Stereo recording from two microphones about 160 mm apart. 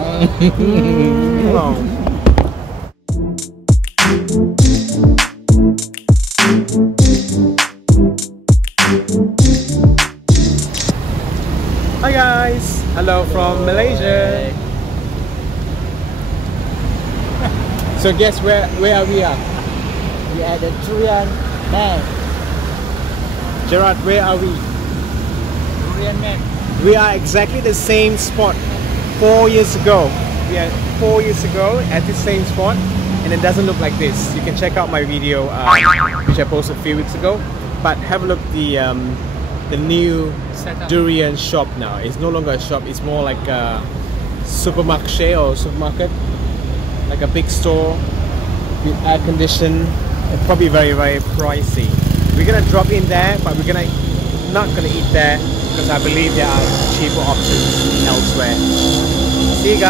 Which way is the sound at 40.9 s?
35° right (ahead or behind).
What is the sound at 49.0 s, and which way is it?
Speech, 30° right (ahead or behind).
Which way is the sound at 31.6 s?
10° right (ahead or behind).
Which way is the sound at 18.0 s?
30° right (ahead or behind).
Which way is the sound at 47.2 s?
35° right (ahead or behind).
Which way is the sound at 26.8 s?
40° right (ahead or behind).